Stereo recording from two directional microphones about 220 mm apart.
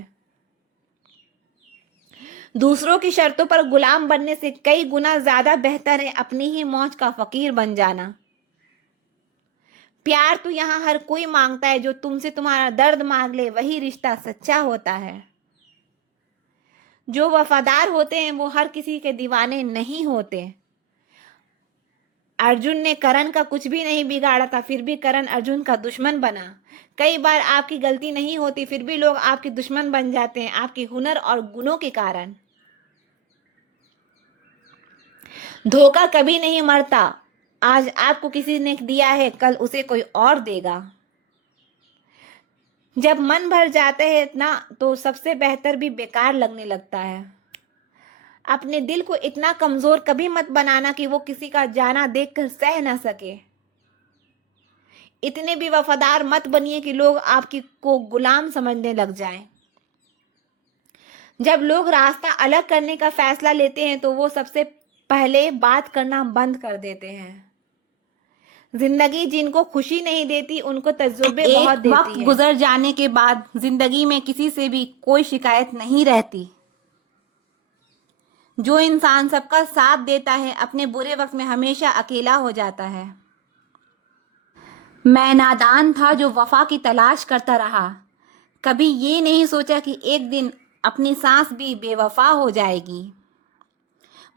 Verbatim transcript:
दूसरों की शर्तों पर गुलाम बनने से कई गुना ज्यादा बेहतर है अपनी ही मौज का फकीर बन जाना। प्यार तो यहाँ हर कोई मांगता है, जो तुमसे तुम्हारा दर्द मांग ले वही रिश्ता सच्चा होता है। जो वफादार होते हैं वो हर किसी के दीवाने नहीं होते। अर्जुन ने करण का कुछ भी नहीं बिगाड़ा था, फिर भी करण अर्जुन का दुश्मन बना। कई बार आपकी गलती नहीं होती, फिर भी लोग आपके दुश्मन बन जाते हैं आपके हुनर और गुणों के कारण। धोखा कभी नहीं मरता, आज आपको किसी ने दिया है कल उसे कोई और देगा। जब मन भर जाता है इतना तो सबसे बेहतर भी बेकार लगने लगता है। अपने दिल को इतना कमजोर कभी मत बनाना कि वो किसी का जाना देखकर सह ना सके। इतने भी वफादार मत बनिए कि लोग आपकी को गुलाम समझने लग जाएं। जब लोग रास्ता अलग करने का फैसला लेते हैं तो वो सबसे पहले बात करना बंद कर देते हैं। जिंदगी जिनको खुशी नहीं देती उनको तजुर्बे बहुत देती है। वक्त गुजर जाने के बाद जिंदगी में किसी से भी कोई शिकायत नहीं रहती। जो इंसान सबका साथ देता है अपने बुरे वक्त में हमेशा अकेला हो जाता है। मैं नादान था जो वफा की तलाश करता रहा, कभी ये नहीं सोचा कि एक दिन अपनी सांस भी बेवफा हो जाएगी।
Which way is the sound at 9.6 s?
40° right (ahead or behind).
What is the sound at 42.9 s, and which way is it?
A woman's voice, 35° right (ahead or behind).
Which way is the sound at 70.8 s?
35° right (ahead or behind).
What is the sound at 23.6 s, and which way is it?
A woman's voice, 35° right (ahead or behind).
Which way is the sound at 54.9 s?
35° right (ahead or behind).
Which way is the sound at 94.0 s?
45° right (ahead or behind).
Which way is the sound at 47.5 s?
35° right (ahead or behind).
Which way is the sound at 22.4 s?
40° right (ahead or behind).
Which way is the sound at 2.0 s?
35° right (ahead or behind).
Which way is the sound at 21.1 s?
35° right (ahead or behind).